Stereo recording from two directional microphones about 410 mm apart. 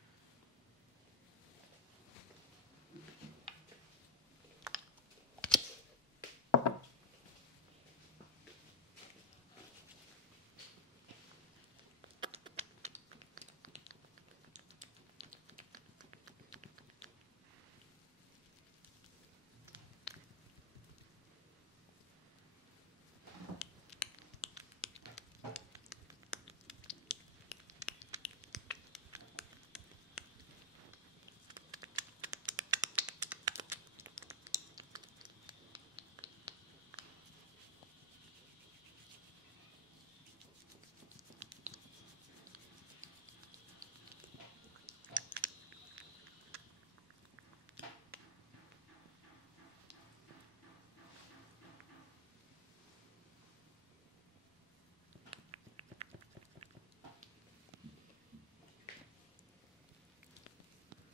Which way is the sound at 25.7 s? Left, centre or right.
Centre.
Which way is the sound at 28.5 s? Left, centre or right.
Centre.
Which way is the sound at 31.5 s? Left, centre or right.
Centre.